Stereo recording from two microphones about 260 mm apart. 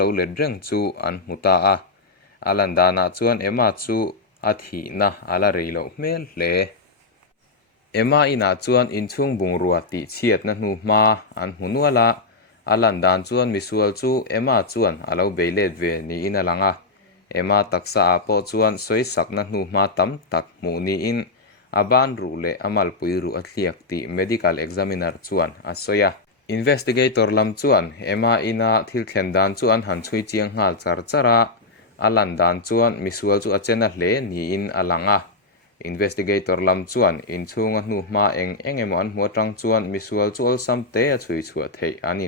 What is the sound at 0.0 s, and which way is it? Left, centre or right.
Speech, left.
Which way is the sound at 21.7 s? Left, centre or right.
Left.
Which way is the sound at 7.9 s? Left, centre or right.
Left.